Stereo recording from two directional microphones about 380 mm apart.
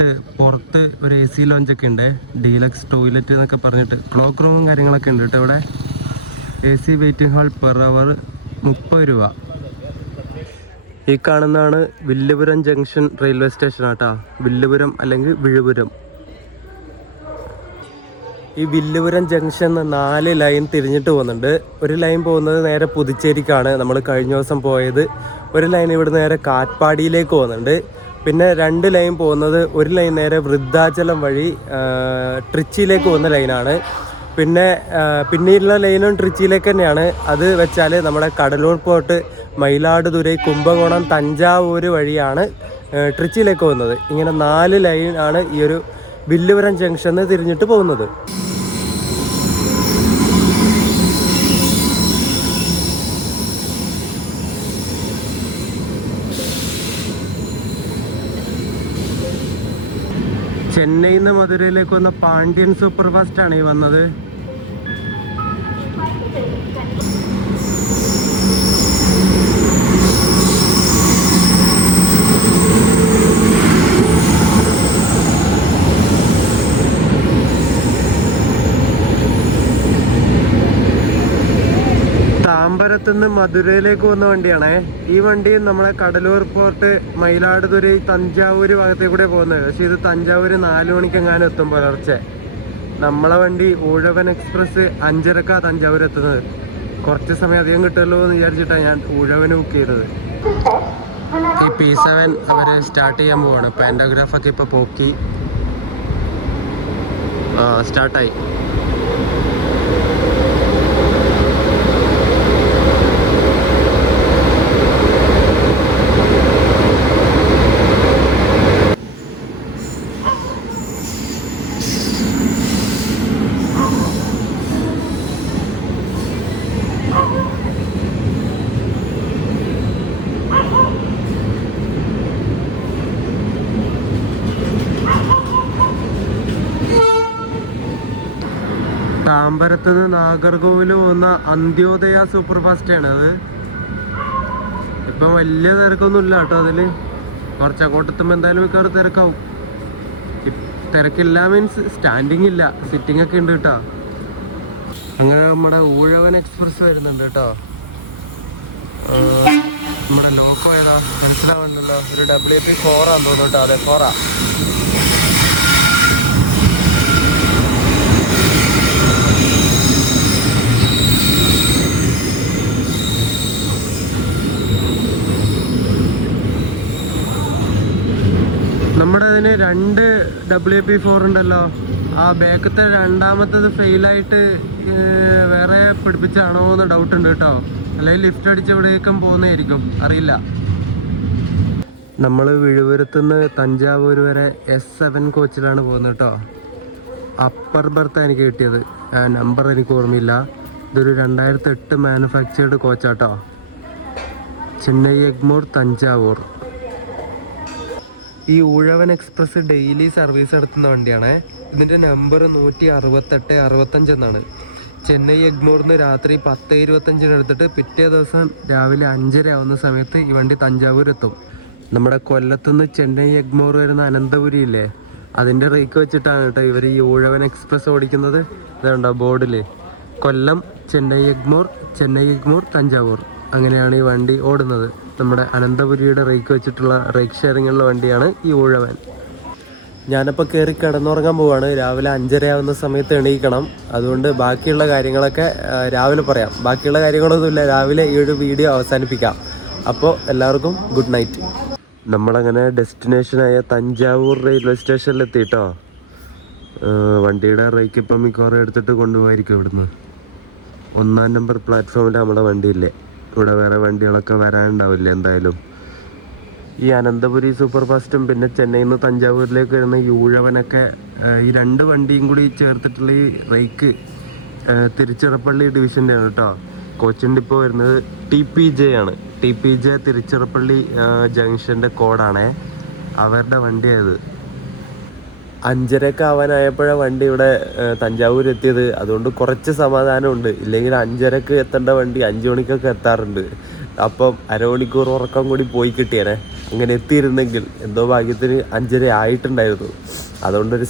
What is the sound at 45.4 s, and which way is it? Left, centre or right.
Speech, centre.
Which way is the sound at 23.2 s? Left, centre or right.
Centre.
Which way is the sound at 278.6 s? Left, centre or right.
Centre.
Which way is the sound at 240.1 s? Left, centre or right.
Centre.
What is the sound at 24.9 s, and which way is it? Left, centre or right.
Speech, centre.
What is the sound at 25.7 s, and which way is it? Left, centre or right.
Speech, centre.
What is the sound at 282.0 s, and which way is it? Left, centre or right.
Speech, right.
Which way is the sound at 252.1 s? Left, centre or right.
Right.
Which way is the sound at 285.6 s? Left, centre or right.
Centre.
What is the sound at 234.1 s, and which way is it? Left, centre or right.
Speech, right.